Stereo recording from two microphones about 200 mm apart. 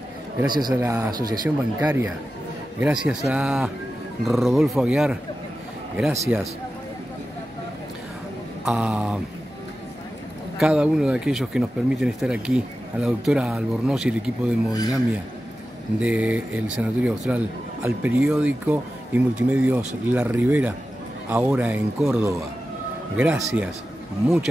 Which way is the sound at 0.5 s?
20° right (ahead or behind).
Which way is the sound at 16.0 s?
5° right (ahead or behind).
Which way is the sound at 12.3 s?
5° right (ahead or behind).